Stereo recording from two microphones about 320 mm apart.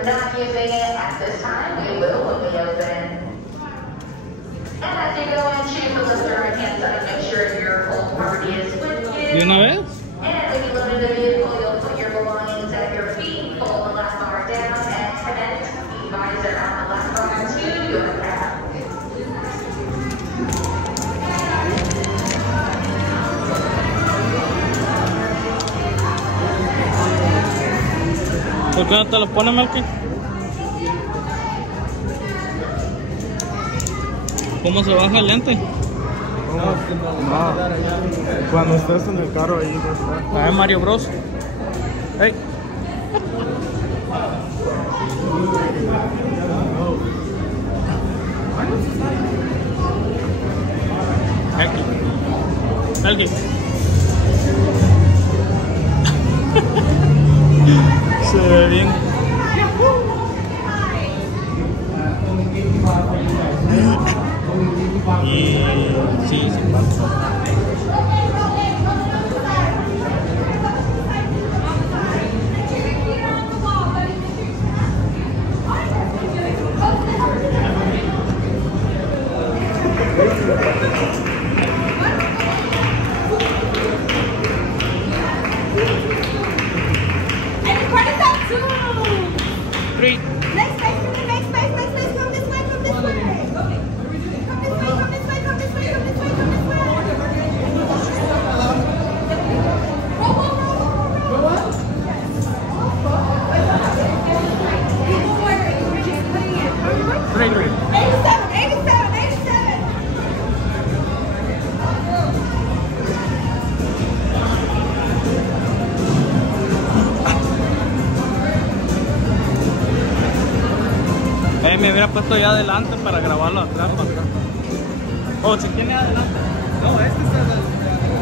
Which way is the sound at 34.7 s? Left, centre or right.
Right.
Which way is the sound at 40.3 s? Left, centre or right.
Centre.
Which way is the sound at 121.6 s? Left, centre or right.
Centre.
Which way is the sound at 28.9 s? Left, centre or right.
Centre.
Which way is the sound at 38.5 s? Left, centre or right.
Centre.